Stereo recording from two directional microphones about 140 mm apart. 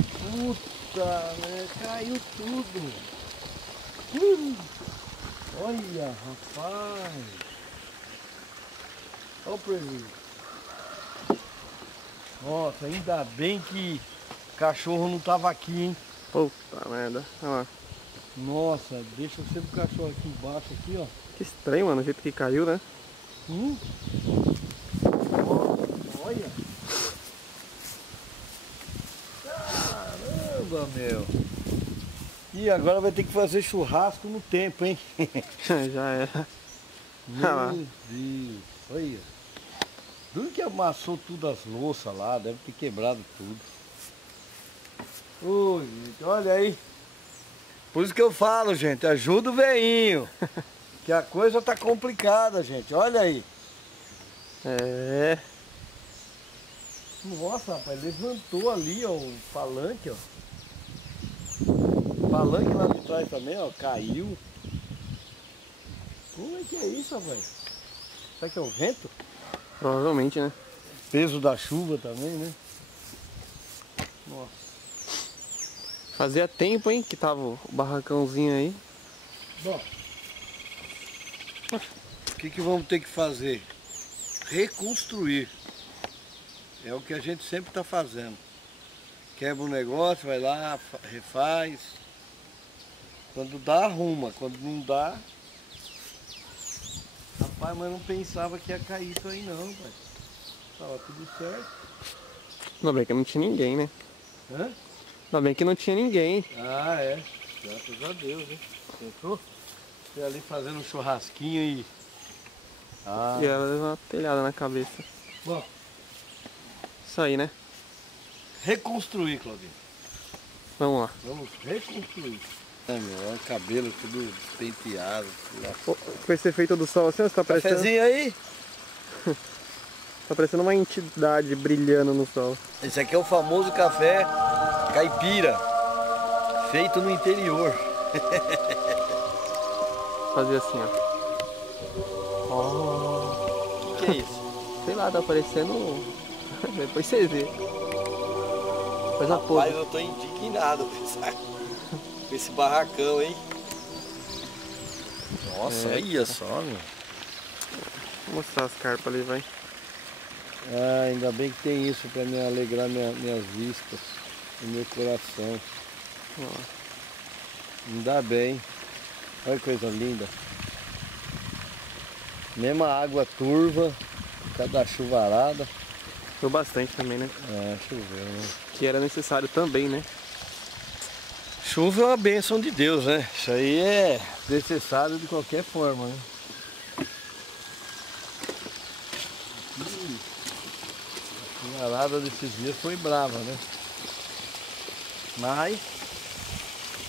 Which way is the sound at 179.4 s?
25° left (ahead or behind).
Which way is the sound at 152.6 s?
Centre (ahead or behind).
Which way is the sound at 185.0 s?
35° left (ahead or behind).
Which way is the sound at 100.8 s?
20° right (ahead or behind).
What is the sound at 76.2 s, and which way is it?
Speech, 40° left (ahead or behind).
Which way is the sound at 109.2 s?
30° right (ahead or behind).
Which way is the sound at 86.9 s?
5° right (ahead or behind).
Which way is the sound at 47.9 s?
5° left (ahead or behind).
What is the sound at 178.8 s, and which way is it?
Speech, 40° left (ahead or behind).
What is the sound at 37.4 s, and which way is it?
Speech, 15° left (ahead or behind).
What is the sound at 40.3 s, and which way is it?
Speech, 35° right (ahead or behind).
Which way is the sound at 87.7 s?
5° right (ahead or behind).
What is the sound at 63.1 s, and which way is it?
Speech, 25° left (ahead or behind).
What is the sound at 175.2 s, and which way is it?
Stream, 35° right (ahead or behind).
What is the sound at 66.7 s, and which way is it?
Speech, 35° left (ahead or behind).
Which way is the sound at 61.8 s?
40° right (ahead or behind).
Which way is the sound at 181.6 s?
Centre (ahead or behind).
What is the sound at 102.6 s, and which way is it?
Speech, 35° left (ahead or behind).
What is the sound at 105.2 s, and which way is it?
Speech, 40° left (ahead or behind).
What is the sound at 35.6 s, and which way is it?
Speech, 20° left (ahead or behind).